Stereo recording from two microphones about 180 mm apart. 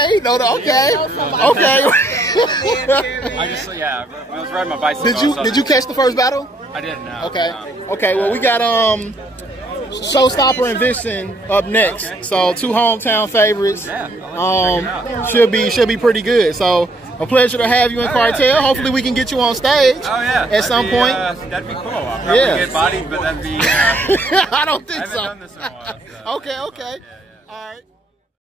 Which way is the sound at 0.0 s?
25° left (ahead or behind).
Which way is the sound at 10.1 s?
20° left (ahead or behind).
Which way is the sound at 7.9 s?
10° left (ahead or behind).